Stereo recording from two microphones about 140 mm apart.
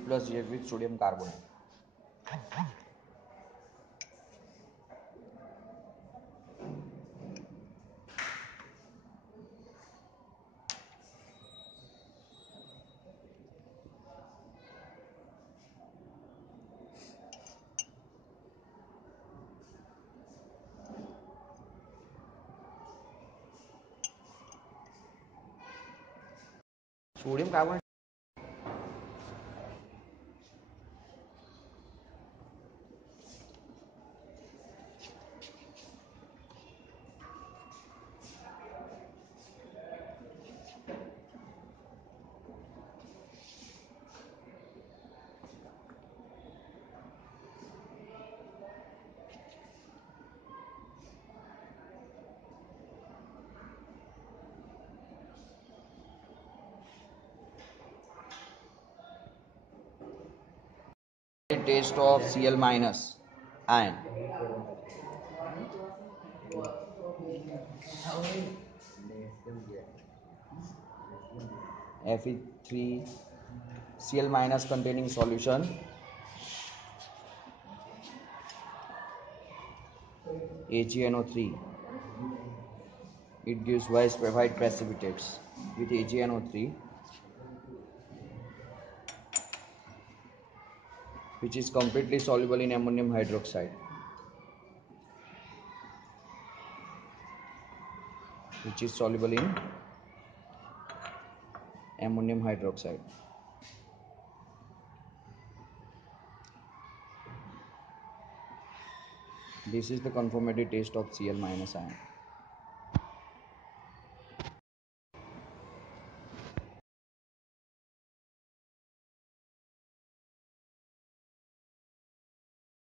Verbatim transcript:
plus F with sodium carbonate. Sodium carbonate taste of Cl minus ion. F E three Cl minus containing solution H G N O three. It gives white white precipitates with H G N O three, which is completely soluble in ammonium hydroxide, which is soluble in ammonium hydroxide. This is the confirmatory taste of Cl minus ion.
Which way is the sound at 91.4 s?
10° left (ahead or behind).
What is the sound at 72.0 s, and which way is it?
Speech, 20° left (ahead or behind).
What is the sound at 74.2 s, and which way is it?
Speech, 15° left (ahead or behind).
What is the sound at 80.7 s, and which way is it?
Speech, 15° left (ahead or behind).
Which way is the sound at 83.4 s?
10° left (ahead or behind).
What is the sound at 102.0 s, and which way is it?
Speech, 10° left (ahead or behind).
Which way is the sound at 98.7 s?
10° left (ahead or behind).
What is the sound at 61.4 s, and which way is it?
A man's voice, 10° left (ahead or behind).